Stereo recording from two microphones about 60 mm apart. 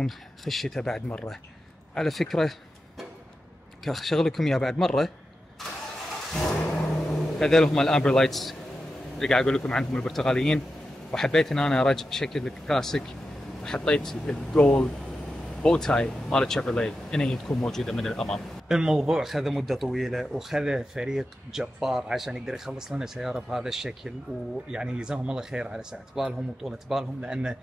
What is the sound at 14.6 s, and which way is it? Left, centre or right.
Speech, centre.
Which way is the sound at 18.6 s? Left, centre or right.
Centre.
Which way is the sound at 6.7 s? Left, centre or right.
Centre.